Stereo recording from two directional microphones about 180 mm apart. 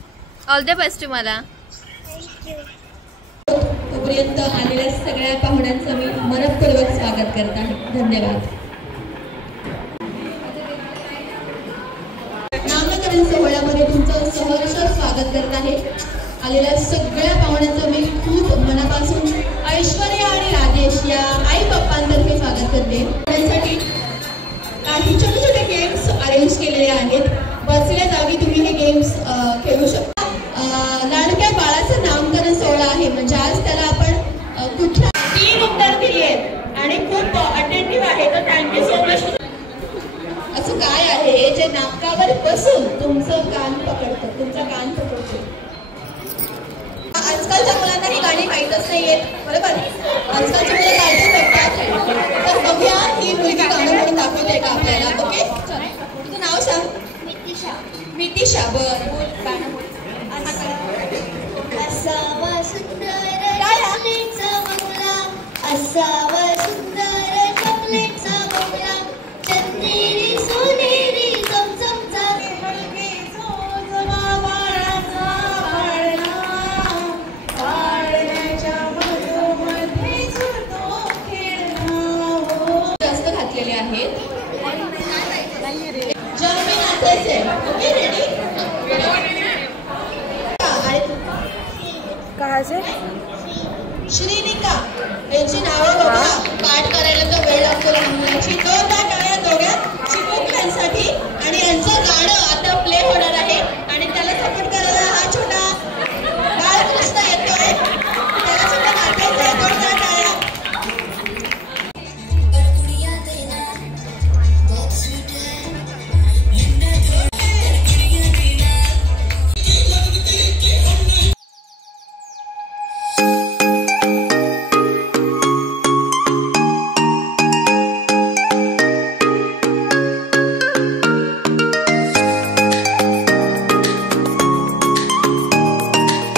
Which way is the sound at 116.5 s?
90° left.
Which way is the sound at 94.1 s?
35° left (ahead or behind).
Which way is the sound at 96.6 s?
50° left (ahead or behind).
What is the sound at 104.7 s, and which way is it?
Music, 45° left (ahead or behind).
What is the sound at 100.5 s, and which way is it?
Chatter, 40° left (ahead or behind).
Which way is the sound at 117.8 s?
40° left (ahead or behind).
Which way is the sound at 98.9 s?
40° left (ahead or behind).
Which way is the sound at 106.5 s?
45° left (ahead or behind).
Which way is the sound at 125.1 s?
5° left (ahead or behind).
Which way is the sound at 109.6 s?
45° left (ahead or behind).